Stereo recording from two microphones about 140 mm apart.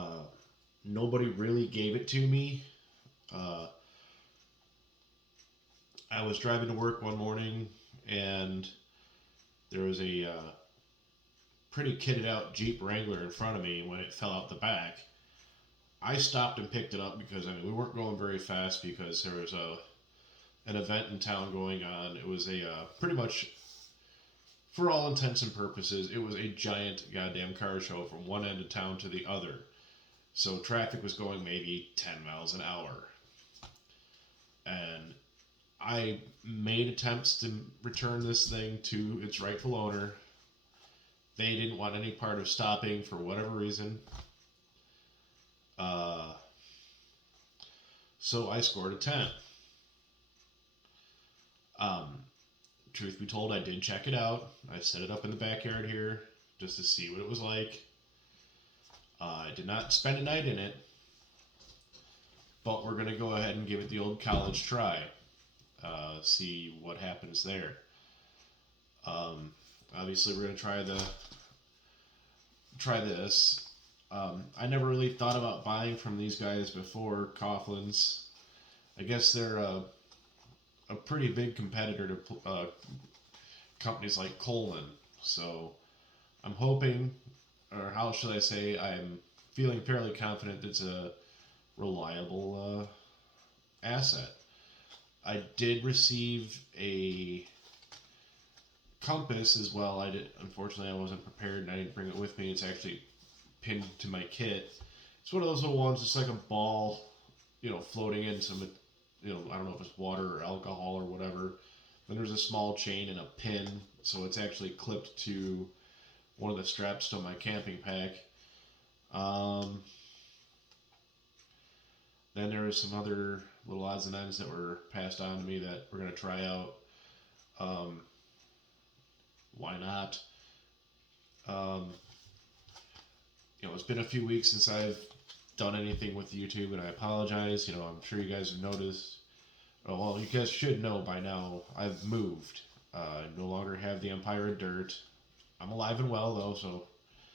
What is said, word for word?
Uh, nobody really gave it to me. Uh, I was driving to work one morning, and there was a uh, pretty kitted out Jeep Wrangler in front of me when it fell out the back. I stopped and picked it up because I mean we weren't going very fast because there was a an event in town going on. It was a uh, pretty much, for all intents and purposes, it was a giant goddamn car show from one end of town to the other. So traffic was going maybe ten miles an hour. And I made attempts to return this thing to its rightful owner. They didn't want any part of stopping for whatever reason. Uh, so I scored a ten. Um, truth be told, I did check it out. I set it up in the backyard here just to see what it was like. Uh, I did not spend a night in it, but we're going to go ahead and give it the old college try. Uh, see what happens there. Um, obviously, we're going to try the try this. Um, I never really thought about buying from these guys before, Coughlin's. I guess they're a, a pretty big competitor to uh, companies like Coleman. So I'm hoping, or how should I say, I'm feeling fairly confident it's a reliable uh, asset. I did receive a compass as well. I did. Unfortunately, I wasn't prepared and I didn't bring it with me. It's actually pinned to my kit. It's one of those little ones. It's like a ball, you know, floating in some, you know, I don't know if it's water or alcohol or whatever. Then there's a small chain and a pin, so it's actually clipped to one of the straps to my camping pack. Um, then there are some other little odds and ends that were passed on to me that we're going to try out. Um, why not? Um, you know, it's been a few weeks since I've done anything with YouTube, and I apologize. You know, I'm sure you guys have noticed. Oh, well, you guys should know by now, I've moved. Uh, I no longer have the Empire of Dirt. I'm alive and well, though, so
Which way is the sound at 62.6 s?
50° left (ahead or behind).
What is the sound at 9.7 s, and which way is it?
Speech, 45° left (ahead or behind).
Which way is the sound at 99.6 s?
45° left (ahead or behind).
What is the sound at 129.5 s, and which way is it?
Speech, 50° left (ahead or behind).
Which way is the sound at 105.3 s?
45° left (ahead or behind).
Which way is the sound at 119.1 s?
45° left (ahead or behind).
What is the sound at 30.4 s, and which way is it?
Speech, 50° left (ahead or behind).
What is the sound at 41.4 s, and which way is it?
Speech, 55° left (ahead or behind).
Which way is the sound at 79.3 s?
50° left (ahead or behind).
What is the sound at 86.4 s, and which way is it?
Speech, 50° left (ahead or behind).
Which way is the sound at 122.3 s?
50° left (ahead or behind).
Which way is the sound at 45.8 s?
50° left (ahead or behind).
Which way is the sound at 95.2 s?
50° left (ahead or behind).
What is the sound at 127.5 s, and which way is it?
Speech, 50° left (ahead or behind).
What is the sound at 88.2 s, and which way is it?
Speech, 50° left (ahead or behind).